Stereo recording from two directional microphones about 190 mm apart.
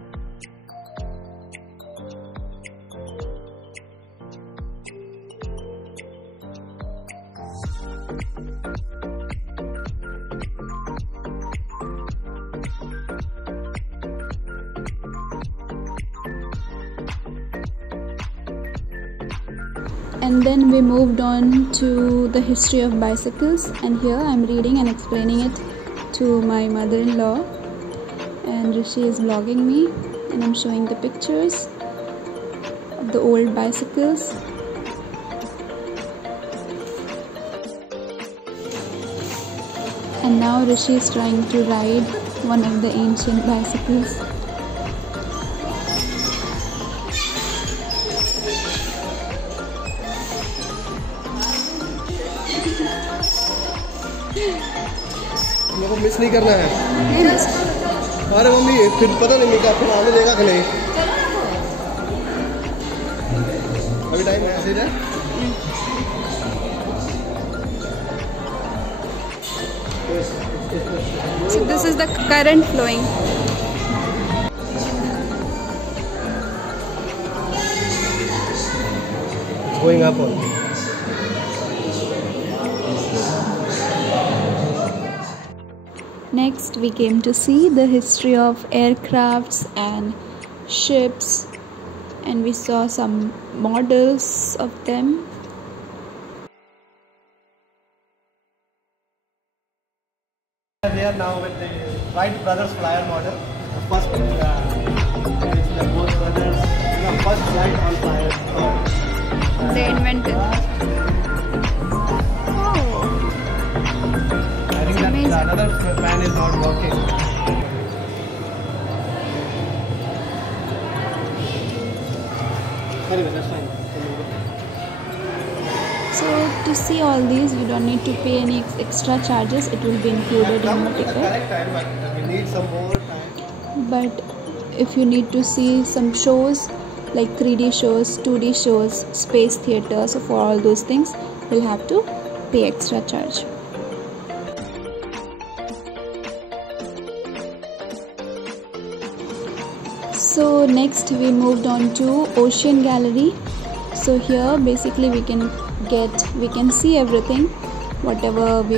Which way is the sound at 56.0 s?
55° left (ahead or behind).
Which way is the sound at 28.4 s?
25° right (ahead or behind).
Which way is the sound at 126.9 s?
30° right (ahead or behind).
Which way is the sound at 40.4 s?
20° right (ahead or behind).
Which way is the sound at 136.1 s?
20° right (ahead or behind).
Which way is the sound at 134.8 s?
30° right (ahead or behind).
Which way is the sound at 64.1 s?
55° left (ahead or behind).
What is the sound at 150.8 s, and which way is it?
Speech, 25° right (ahead or behind).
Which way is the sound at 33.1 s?
25° right (ahead or behind).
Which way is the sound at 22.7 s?
25° right (ahead or behind).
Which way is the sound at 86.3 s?
35° right (ahead or behind).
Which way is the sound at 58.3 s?
55° left (ahead or behind).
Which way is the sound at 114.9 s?
Centre (ahead or behind).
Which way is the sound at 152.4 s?
25° right (ahead or behind).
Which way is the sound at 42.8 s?
25° right (ahead or behind).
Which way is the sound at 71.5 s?
Centre (ahead or behind).